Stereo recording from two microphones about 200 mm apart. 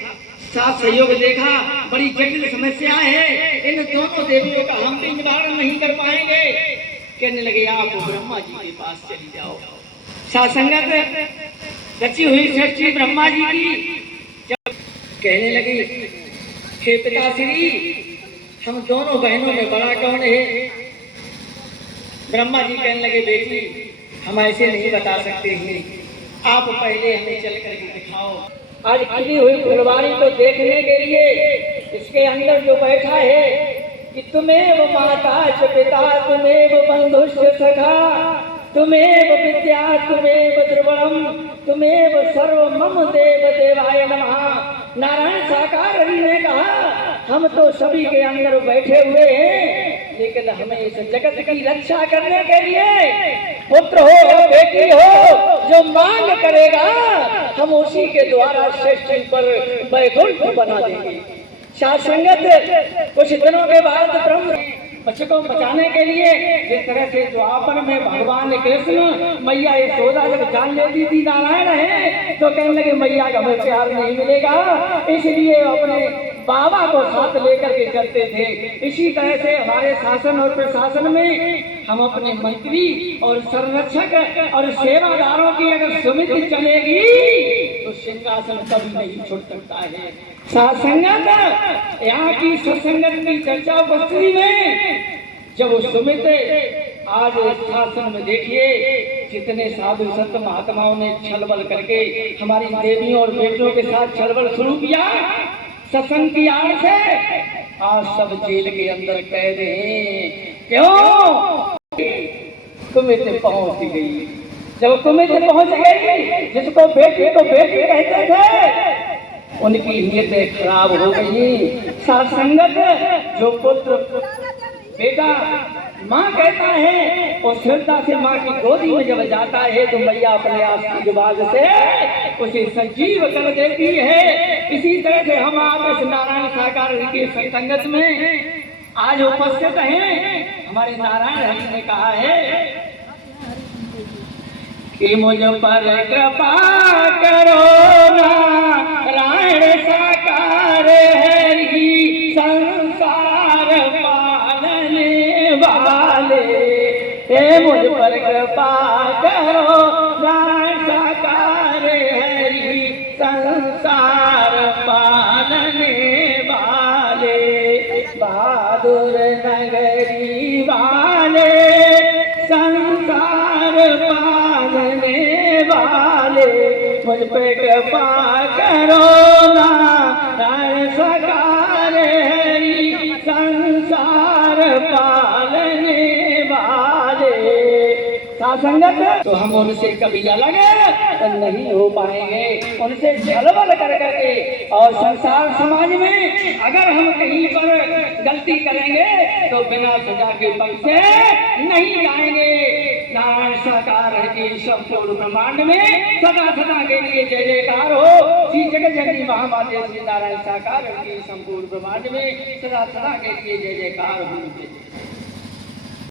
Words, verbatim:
साथ सहयोग देखा, बड़ी जटिल समस्या है, इन दोनों देवियों का हम भी निवारण नहीं कर पाएंगे। कहने लगे आप ब्रह्मा जी के पास चली जाओ। सासंगत रची हुई सृष्टि ब्रह्मा जी की जब कहने लगी हे पिताश्री, हम दोनों बहनों में बड़ा कौन है? ब्रह्मा जी कहने लगे बेटी, हम ऐसे नहीं बता सकते हैं, आप पहले हमें चल करके दिखाओ। आज खिली हुई फुलवारी को देखने के लिए इसके अंदर जो बैठा है कि तुम्हें वो माता च पिता, तुम्हें वो बंधुष्य सखा, तुम्हें वो विद्या, तुम्हें वो द्रवणम, तुम्हें वो सर्व मम देव देवाय नमः। नारायण साकार हरि ने कहा हम तो सभी के अंदर बैठे हुए हैं, लेकिन हमें इस जगत की रक्षा करने के लिए पुत्र हो बेटी हो जो मांग करेगा हम उसी के द्वारा सृष्टि पर वैकुंठ बना देंगे। सासंगत कुछ दिनों के बाद ब्रह्म बच्चे को बचाने के लिए जिस तरह से द्वापर में भगवान कृष्ण मैया यशोदा जब जान लेती थी नारायण है तो कहने लगे मैया का हमें प्यार नहीं मिलेगा, इसलिए अपने बाबा को साथ लेकर के चलते थे। इसी तरह से हमारे शासन और प्रशासन में हम अपने मंत्री और संरक्षक और सेवादारों की अगर समिति चलेगी तो सिंहासन कभी नहीं छोड़ सकता है। सासंगत यहाँ की सत्संगत की चर्चा उपस्थिति में जब उस समिति आज शासन में देखिए जितने साधु संत महात्माओं ने छलबल करके हमारी देवियों और बेटियों के साथ छलबल शुरू किया सत्संग की आड़ से, आज सब जेल के अंदर कैद हैं। क्यों? कुमित पहुंच गई। जब कुमित पहुंच गई, जिसको बेटी को बेटी कहते थे, उनकी नीयत खराब हो गई। सासंगत जो पुत्र बेटा माँ कहता है और श्रद्धा से माँ की गोदी में जब जाता है तो मैया अपने आशीर्वाद से उसे सजीव कर देती है। इसी तरह से हम आप इस नारायण साकार के सत्संगत में आज उपस्थित हैं। हमारे नारायण हरि ने कहा है कि मुझ पर कृपा करो नारायण साकार हरि संसार पालने वाले, हे मुझ पर कृपा करो नारायण साकार हरि संसार पालने वाले, बहादुर नगरी वाले संसार पालने वाले, मुझ पे कृपा करो नारायण साकार हरि संसार पालने वाले। सासंगत तो हम उनसे कभी अलग नहीं हो पाएंगे, उनसे छलबल कर करके और संसार समाज में अगर हम कहीं पर गलती करेंगे तो बिना सजा के पग से नहीं जाएंगे। नारायण साकार के संपूर्ण ब्रह्मांड में सदा सदा के लिए जय जयकार हो। श्री जगत जननी महामाता श्री नारायण साकार के संपूर्ण ब्रह्मांड में सदा सदा के लिए जय जयकार हो।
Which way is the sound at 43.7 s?
40° right (ahead or behind).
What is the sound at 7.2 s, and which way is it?
A woman's voice, 25° right (ahead or behind).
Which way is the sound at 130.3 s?
40° right (ahead or behind).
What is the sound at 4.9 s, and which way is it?
A woman's voice, 35° right (ahead or behind).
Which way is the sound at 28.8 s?
30° right (ahead or behind).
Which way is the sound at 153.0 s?
45° right (ahead or behind).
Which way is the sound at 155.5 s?
25° right (ahead or behind).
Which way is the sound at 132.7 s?
25° right (ahead or behind).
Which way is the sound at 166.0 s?
20° right (ahead or behind).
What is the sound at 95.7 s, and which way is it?
A woman's voice, 55° right (ahead or behind).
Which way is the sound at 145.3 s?
30° right (ahead or behind).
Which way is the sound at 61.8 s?
40° right (ahead or behind).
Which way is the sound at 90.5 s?
30° right (ahead or behind).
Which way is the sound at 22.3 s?
65° left (ahead or behind).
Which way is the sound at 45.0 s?
40° right (ahead or behind).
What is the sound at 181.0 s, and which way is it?
Music, 25° right (ahead or behind).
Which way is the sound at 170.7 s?
25° right (ahead or behind).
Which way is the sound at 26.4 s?
40° left (ahead or behind).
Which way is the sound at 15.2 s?
55° left (ahead or behind).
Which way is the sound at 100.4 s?
40° right (ahead or behind).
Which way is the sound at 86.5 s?
25° right (ahead or behind).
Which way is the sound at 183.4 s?
25° right (ahead or behind).